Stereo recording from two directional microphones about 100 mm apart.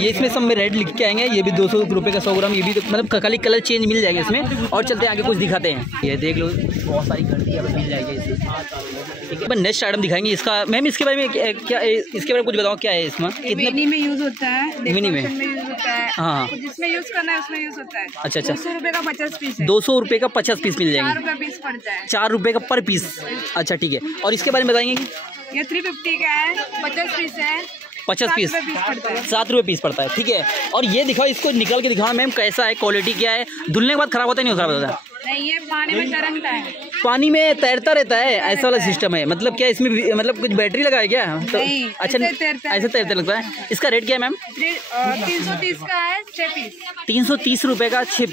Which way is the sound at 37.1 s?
15° left (ahead or behind).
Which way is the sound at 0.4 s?
15° left (ahead or behind).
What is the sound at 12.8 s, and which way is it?
Speech, 15° left (ahead or behind).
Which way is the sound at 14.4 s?
45° left (ahead or behind).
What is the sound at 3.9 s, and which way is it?
Speech, 20° left (ahead or behind).